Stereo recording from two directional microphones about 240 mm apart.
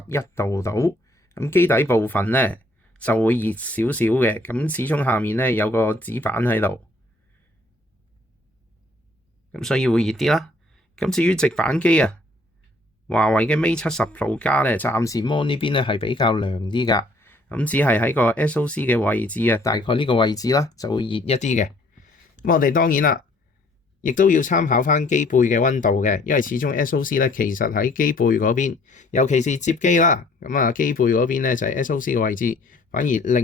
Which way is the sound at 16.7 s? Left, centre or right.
Centre.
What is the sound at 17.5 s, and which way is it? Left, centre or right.
Speech, centre.